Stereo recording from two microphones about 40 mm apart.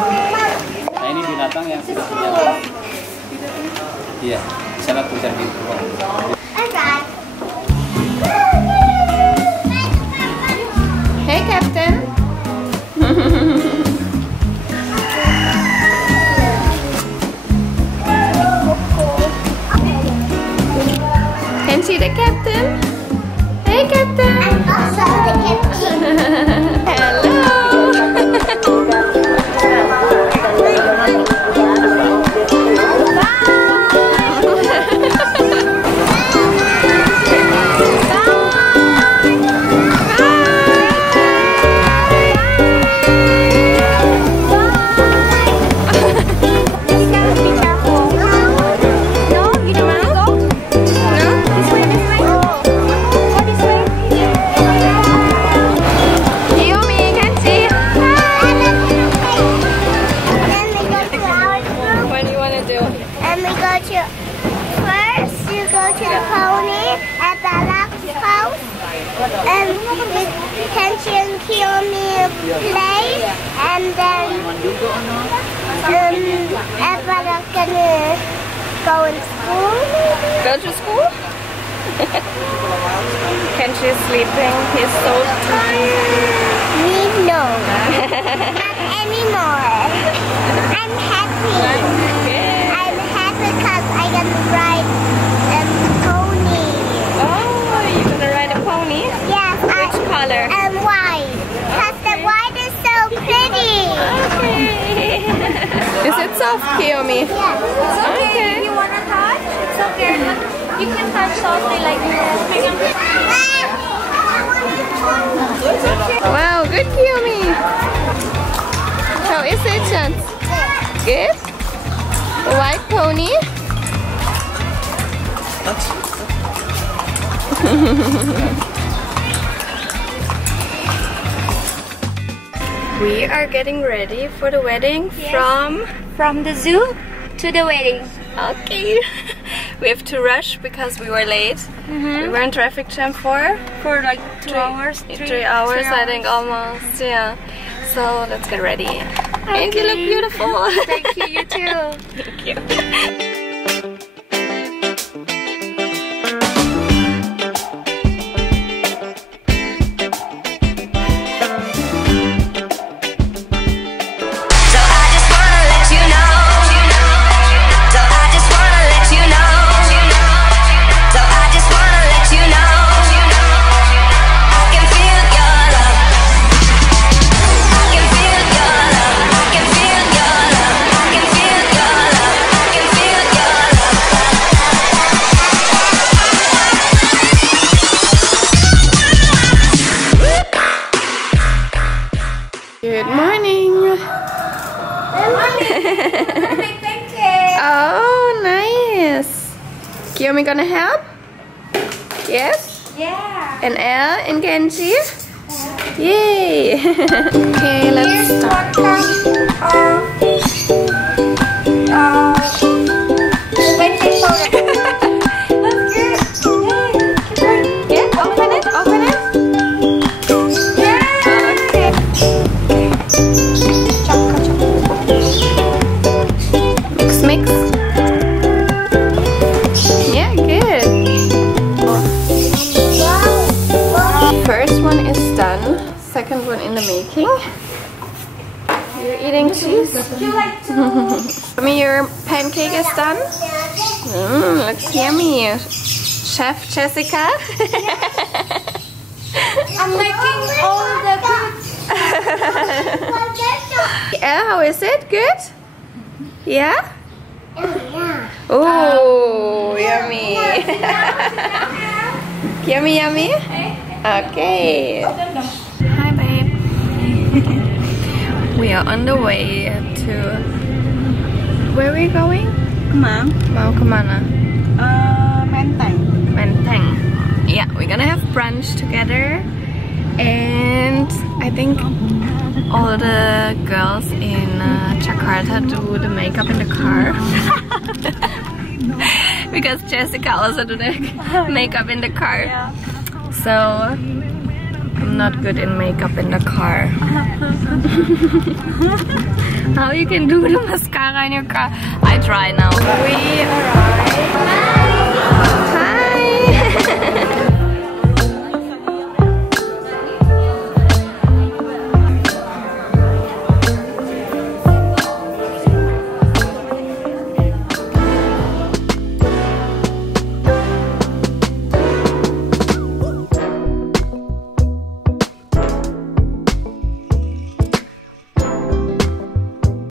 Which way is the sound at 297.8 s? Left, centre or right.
Left.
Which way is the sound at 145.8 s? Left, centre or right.
Centre.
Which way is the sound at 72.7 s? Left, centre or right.
Centre.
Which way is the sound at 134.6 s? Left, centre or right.
Left.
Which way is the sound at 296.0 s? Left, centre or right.
Right.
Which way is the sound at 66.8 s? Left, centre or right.
Right.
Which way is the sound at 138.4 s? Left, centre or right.
Left.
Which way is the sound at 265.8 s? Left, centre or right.
Right.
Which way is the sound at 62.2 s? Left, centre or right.
Left.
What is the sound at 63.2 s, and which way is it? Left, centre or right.
Vehicle, centre.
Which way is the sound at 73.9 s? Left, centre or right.
Right.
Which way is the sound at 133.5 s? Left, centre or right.
Centre.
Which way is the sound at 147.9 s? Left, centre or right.
Left.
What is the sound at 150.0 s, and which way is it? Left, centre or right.
Speech, left.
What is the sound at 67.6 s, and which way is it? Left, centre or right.
Children playing, right.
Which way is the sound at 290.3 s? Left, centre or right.
Right.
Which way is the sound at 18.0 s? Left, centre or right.
Centre.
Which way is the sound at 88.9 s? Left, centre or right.
Centre.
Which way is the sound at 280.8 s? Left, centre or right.
Centre.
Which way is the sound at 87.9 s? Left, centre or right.
Left.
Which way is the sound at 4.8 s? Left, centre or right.
Centre.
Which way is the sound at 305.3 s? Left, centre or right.
Centre.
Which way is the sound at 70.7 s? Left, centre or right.
Right.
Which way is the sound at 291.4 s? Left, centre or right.
Centre.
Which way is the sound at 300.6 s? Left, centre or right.
Right.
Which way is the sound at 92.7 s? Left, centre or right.
Centre.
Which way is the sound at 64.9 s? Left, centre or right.
Centre.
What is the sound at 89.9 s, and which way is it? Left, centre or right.
Vehicle, centre.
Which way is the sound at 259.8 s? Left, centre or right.
Centre.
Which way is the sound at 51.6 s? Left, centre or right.
Right.